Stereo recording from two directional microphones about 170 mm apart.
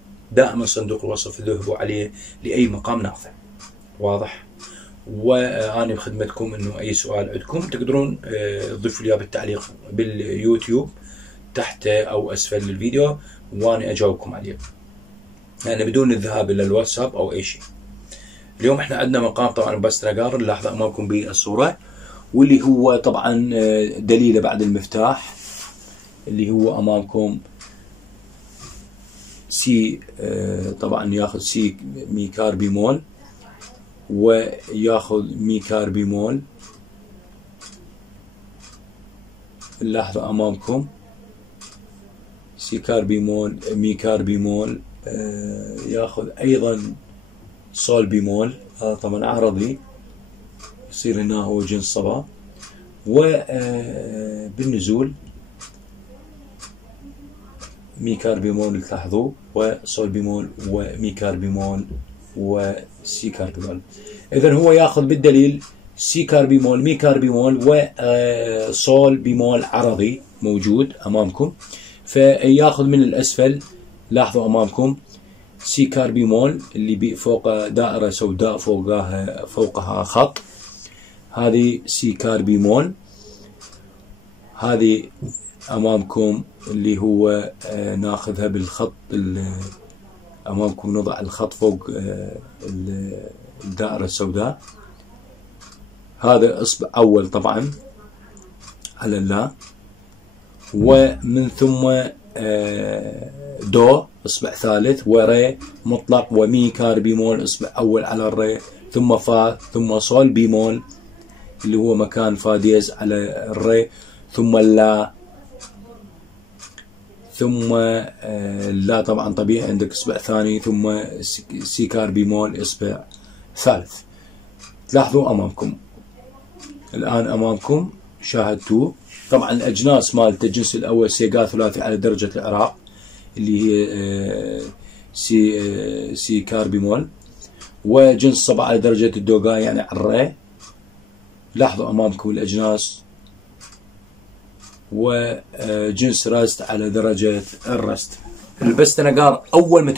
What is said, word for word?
دائما صندوق الوصف ذهبوا عليه لأي مقام نافع. واضح؟ وأنا بخدمتكم إنه أي سؤال عندكم تقدرون تضيفوا لي بالتعليق باليوتيوب تحت أو أسفل الفيديو وأنا أجاوبكم عليه، يعني بدون الذهاب إلى الواتساب أو أي شيء. اليوم إحنا عندنا مقام طبعا بس نقار نلاحظ أمامكم بالصورة، واللي هو طبعا دليله بعد المفتاح اللي هو أمامكم سي طبعا ياخذ سي ميكار بيمول وياخذ ميكار بيمول. نلاحظوا أمامكم سي كار بيمول ميكار بيمول، ياخذ أيضا صول بيمول، هذا طبعا عرضي يصير هنا هو جنس صبا. وبالنزول ميكار بيمول تلاحظوه، وصول بيمول وميكار بيمول وسي كار بيمول. إذا هو ياخذ بالدليل سي كار بيمول ميكار بيمول وصول بيمول عرضي موجود أمامكم. فياخذ من الأسفل لاحظوا أمامكم سي كار بيمول اللي فوق دائرة سوداء فوقها فوقها خط، هذه سي كار بيمول. هذه أمامكم اللي هو آه ناخذها بالخط أمامكم، نضع الخط فوق آه الدائرة السوداء. هذا إصبع أول طبعا على لا، ومن ثم آه دو إصبع ثالث، وري مطلق، ومي كار بيمول إصبع أول على الري، ثم فا، ثم صول بيمول اللي هو مكان فا ديز على الري، ثم لا، ثم لا طبعا طبيعي عندك إصبع ثاني، ثم سي كار بيمول إصبع ثالث. تلاحظوا أمامكم الآن أمامكم شاهدتوه. طبعا الأجناس مالته الجنس الأول سيجا ثلاثي على درجة العراق اللي هي سي سي كار بيمول، وجنس صبا على درجة الدوغا يعني على الري. لاحظوا أمامكم الأجناس، وجنس راست على درجة الرست. البستنقار أول ما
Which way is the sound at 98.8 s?
20° left (ahead or behind).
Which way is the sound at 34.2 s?
25° left (ahead or behind).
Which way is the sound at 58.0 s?
40° left (ahead or behind).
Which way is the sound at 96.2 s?
20° left (ahead or behind).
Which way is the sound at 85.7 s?
25° left (ahead or behind).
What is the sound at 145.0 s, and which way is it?
Speech, 25° left (ahead or behind).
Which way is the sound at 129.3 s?
20° left (ahead or behind).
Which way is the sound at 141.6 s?
25° left (ahead or behind).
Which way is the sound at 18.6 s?
5° right (ahead or behind).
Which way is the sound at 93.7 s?
20° left (ahead or behind).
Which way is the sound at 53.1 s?
45° left (ahead or behind).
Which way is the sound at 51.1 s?
45° left (ahead or behind).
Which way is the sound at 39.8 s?
25° left (ahead or behind).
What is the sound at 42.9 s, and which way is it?
Speech, 25° left (ahead or behind).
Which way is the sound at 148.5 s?
5° right (ahead or behind).